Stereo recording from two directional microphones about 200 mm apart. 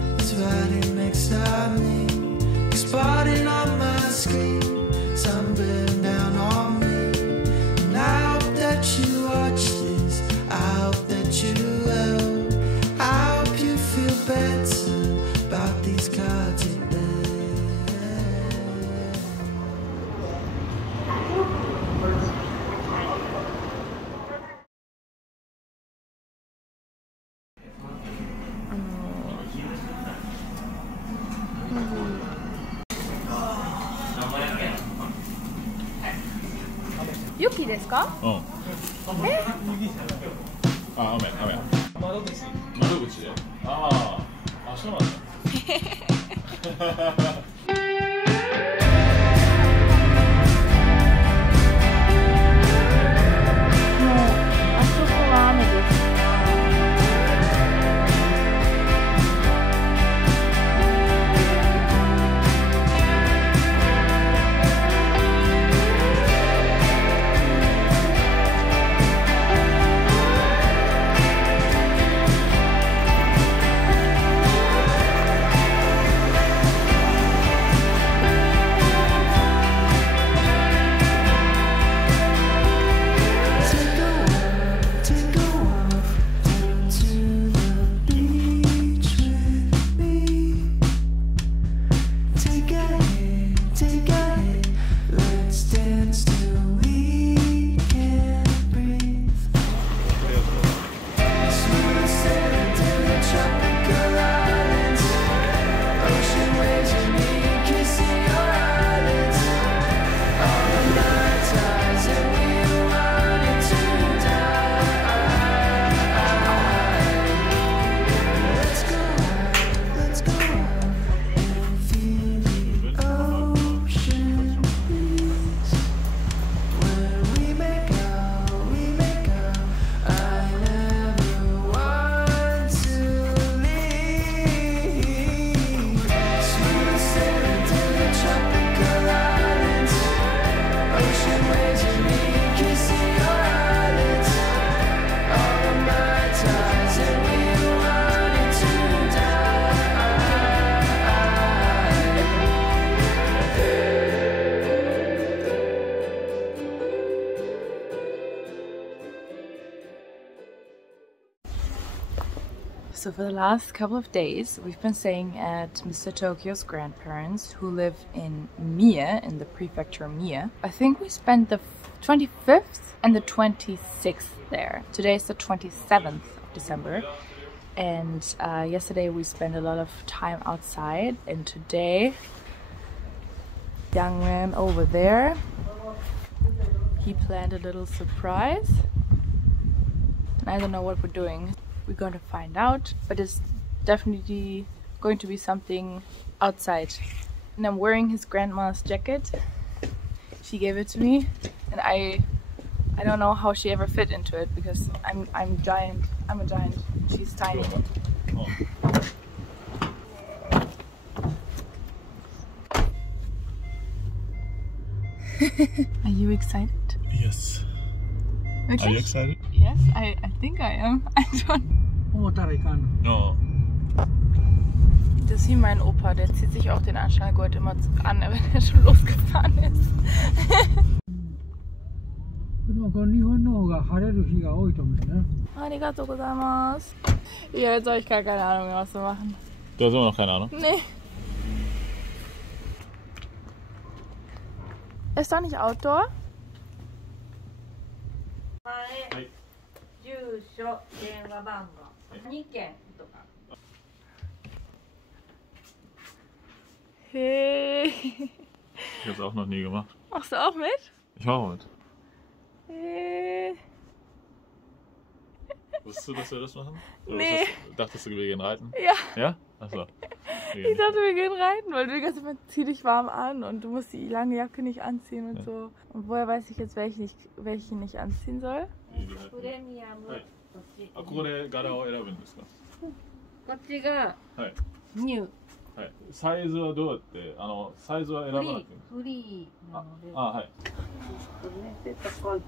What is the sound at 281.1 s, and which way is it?
Speech, 40° left (ahead or behind).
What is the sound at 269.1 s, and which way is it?
Speech, 10° left (ahead or behind).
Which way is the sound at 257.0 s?
10° left (ahead or behind).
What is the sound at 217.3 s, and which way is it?
Speech, 40° right (ahead or behind).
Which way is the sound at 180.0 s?
5° right (ahead or behind).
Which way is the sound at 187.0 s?
5° right (ahead or behind).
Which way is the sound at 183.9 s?
10° right (ahead or behind).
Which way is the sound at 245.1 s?
15° right (ahead or behind).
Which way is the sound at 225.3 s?
15° left (ahead or behind).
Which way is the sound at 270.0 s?
10° right (ahead or behind).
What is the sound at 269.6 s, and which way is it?
Speech, 5° right (ahead or behind).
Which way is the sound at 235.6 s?
5° right (ahead or behind).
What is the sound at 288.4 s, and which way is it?
Speech, 10° left (ahead or behind).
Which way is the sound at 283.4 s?
55° right (ahead or behind).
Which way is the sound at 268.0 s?
30° left (ahead or behind).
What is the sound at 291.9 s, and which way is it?
Speech, 10° left (ahead or behind).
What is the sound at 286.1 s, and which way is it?
Speech, 45° right (ahead or behind).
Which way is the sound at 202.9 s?
5° right (ahead or behind).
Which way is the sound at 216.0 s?
5° right (ahead or behind).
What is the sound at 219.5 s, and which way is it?
A woman's voice, 10° right (ahead or behind).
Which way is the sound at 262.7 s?
5° right (ahead or behind).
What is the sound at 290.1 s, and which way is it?
Speech, 25° right (ahead or behind).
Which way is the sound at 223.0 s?
45° right (ahead or behind).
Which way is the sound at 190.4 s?
5° right (ahead or behind).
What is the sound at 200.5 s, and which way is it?
Speech, centre (ahead or behind).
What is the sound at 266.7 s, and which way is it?
Speech, 15° right (ahead or behind).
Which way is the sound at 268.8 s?
5° right (ahead or behind).